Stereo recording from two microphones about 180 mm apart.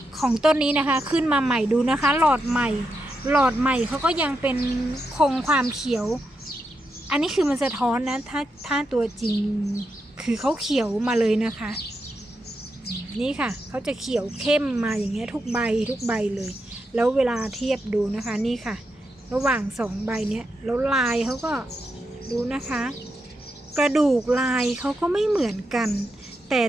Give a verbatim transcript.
ของต้นนี้นะคะขึ้นมาใหม่ดูนะคะหลอดใหม่หลอดใหม่เขาก็ยังเป็นคงความเขียวอันนี้คือมันสะท้อนนะถ้าถ้าตัวจริงคือเขาเขียวมาเลยนะคะนี่ค่ะเขาจะเขียวเข้มมาอย่างเงี้ยทุกใบทุกใบเลยแล้วเวลาเทียบดูนะคะนี่ค่ะระหว่างสองใบเนี้ยแล้วลายเขาก็ดูนะคะกระดูกลายเขาก็ไม่เหมือนกันแต่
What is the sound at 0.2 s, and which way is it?
A woman's voice, 5° right (ahead or behind).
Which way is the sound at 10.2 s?
5° right (ahead or behind).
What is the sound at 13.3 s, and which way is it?
Speech, 5° right (ahead or behind).